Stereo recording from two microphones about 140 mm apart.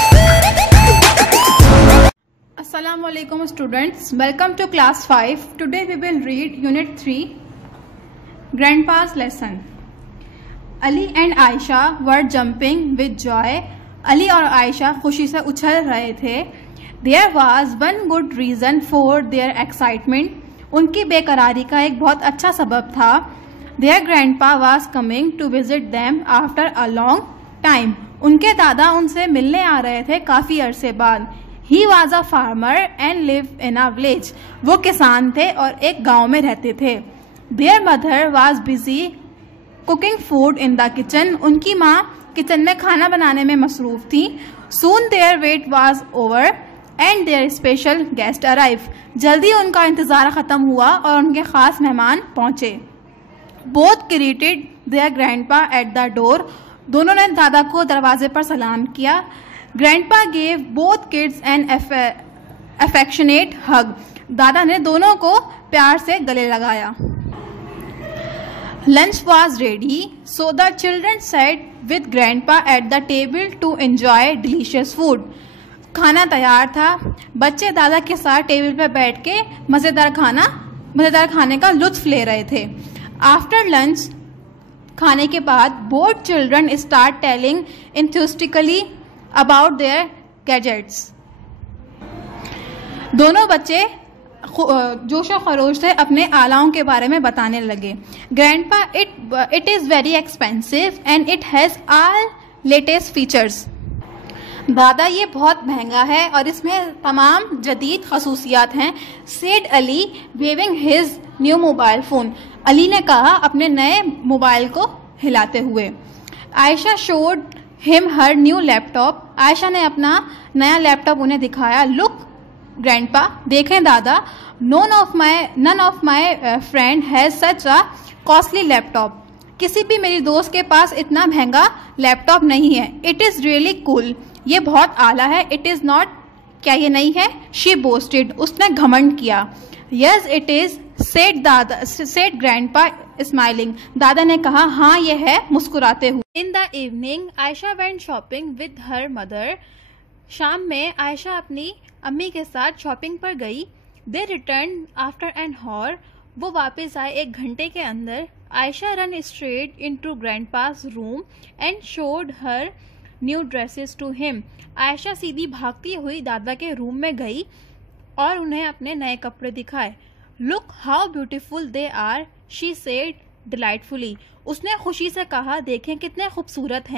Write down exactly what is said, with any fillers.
Assalamu alaikum students, welcome to class five. Today we will read unit three, Grandpa's lesson. Ali and Aisha were jumping with joy. Ali और आयशा खुशी से उछल रहे थे. There was one good reason for their excitement. उनकी बेकरारी का एक बहुत अच्छा सबब था. Their grandpa was coming to visit them after a long time. उनके दादा उनसे मिलने आ रहे थे काफी अरसे बाद. He was a farmer and lived in a village. वो किसान थे और एक गांव में रहते थे. Their mother was busy cooking food in the kitchen. उनकी माँ किचन में खाना बनाने में मसरूफ थी. Soon their wait was over and their special guest arrived. जल्दी उनका इंतजार खत्म हुआ और उनके खास मेहमान पहुंचे. Both greeted their grandpa at the door. दोनों ने दादा को दरवाजे पर सलाम किया. Grandpa gave both kids an affectionate hug. दादा ने दोनों को प्यार से गले लगाया. Lunch was ready, so the children sat with Grandpa at the table to enjoy delicious food. खाना तैयार था. बच्चे दादा के साथ टेबल पर बैठ के मजेदार खाना मजेदार खाने का लुत्फ ले रहे थे. After lunch, खाने के बाद both children start telling enthusiastically about their gadgets. दोनों बच्चे जोशो खरोश से अपने आलाओं के बारे में बताने लगे. Grandpa, it it is very expensive and it has all latest features. दादा ये बहुत महंगा है और इसमें तमाम जदीद खसूसियात हैं. Said Ali, waving his new mobile phone. Ali ने कहा अपने नए मोबाइल को हिलाते हुए. Ayesha showed him her new laptop. Ayesha ने अपना नया लैपटॉप उन्हें दिखाया. Look, Grandpa, देखें दादा, none of my none of my uh, friend has such a costly laptop. किसी भी मेरी दोस्त के पास इतना महंगा लैपटॉप नहीं है. It is really cool. ये बहुत आला है. It is not. क्या ये नहीं है? She boasted. उसने घमंड किया. Yes, it is. Said दादा said Grandpa smiling. दादा ने कहा हाँ ये है मुस्कुराते हुए. In the evening, Aisha went shopping with her mother. शाम में आयशा अपनी अम्मी के साथ शॉपिंग पर गई. They returned after an hour. वो वापस आए एक घंटे के अंदर. Ayesha ran straight into Grandpa's room and showed her new dresses to him. Ayesha सीधी भागती हुई दादा के रूम में गई और उन्हें अपने नए कपड़े दिखाए. Look how beautiful they are, she said delightfully. उसने खुशी से कहा देखें कितने खूबसूरत हैं.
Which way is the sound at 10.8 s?
80° right.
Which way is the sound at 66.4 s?
70° right (ahead or behind).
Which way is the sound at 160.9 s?
40° right (ahead or behind).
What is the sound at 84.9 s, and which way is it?
A woman's voice, 50° right (ahead or behind).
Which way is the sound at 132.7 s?
50° right (ahead or behind).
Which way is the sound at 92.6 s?
55° right (ahead or behind).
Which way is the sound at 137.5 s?
40° right (ahead or behind).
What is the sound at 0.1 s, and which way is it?
Music, centre (ahead or behind).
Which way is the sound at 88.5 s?
50° right (ahead or behind).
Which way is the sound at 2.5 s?
70° right (ahead or behind).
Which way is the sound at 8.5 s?
75° right (ahead or behind).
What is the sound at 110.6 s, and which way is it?
A woman's voice, 45° right (ahead or behind).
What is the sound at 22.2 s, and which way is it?
A woman's voice, 70° right (ahead or behind).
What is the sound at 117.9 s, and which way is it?
A woman's voice, 50° right (ahead or behind).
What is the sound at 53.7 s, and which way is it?
A woman's voice, 60° right (ahead or behind).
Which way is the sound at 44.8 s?
65° right (ahead or behind).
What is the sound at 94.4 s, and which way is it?
A woman's voice, 50° right (ahead or behind).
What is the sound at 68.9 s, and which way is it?
A woman's voice, 55° right (ahead or behind).